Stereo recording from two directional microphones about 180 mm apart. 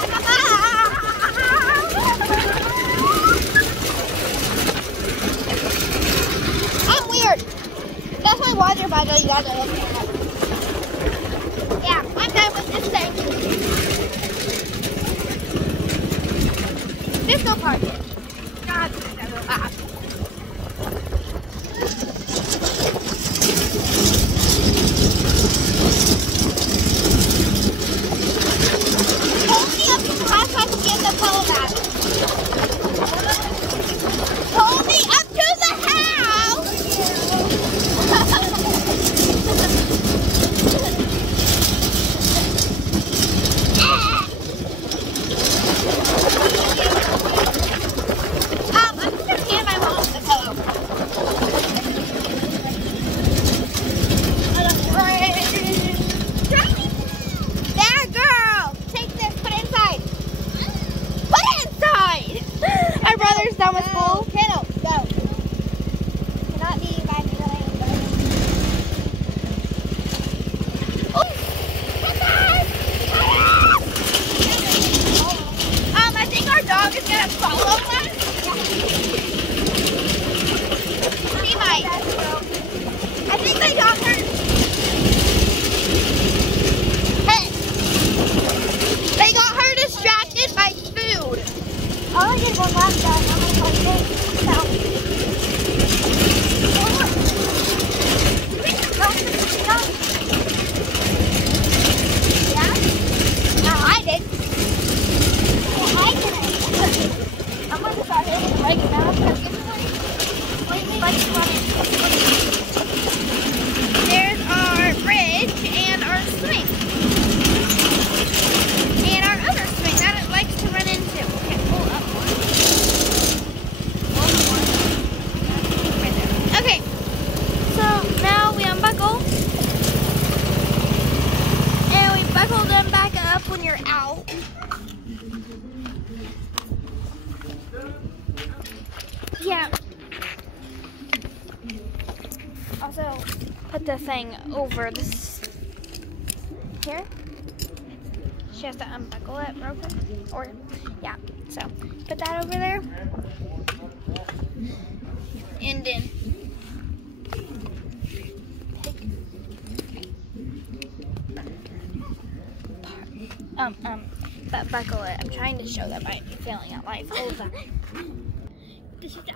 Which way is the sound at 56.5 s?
50° right (ahead or behind).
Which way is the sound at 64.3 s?
45° right (ahead or behind).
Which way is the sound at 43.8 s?
5° right (ahead or behind).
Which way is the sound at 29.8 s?
5° right (ahead or behind).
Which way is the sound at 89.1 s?
15° right (ahead or behind).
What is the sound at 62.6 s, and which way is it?
Dog, 10° right (ahead or behind).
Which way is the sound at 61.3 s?
Centre (ahead or behind).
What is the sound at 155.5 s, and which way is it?
A woman's voice, 5° right (ahead or behind).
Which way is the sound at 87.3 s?
Centre (ahead or behind).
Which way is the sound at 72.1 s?
20° left (ahead or behind).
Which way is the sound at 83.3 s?
10° left (ahead or behind).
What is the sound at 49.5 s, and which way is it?
Chatter, centre (ahead or behind).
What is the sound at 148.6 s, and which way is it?
Speech, centre (ahead or behind).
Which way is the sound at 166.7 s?
10° right (ahead or behind).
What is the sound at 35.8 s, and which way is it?
Children playing, 10° right (ahead or behind).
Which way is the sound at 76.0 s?
5° left (ahead or behind).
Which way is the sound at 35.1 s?
5° left (ahead or behind).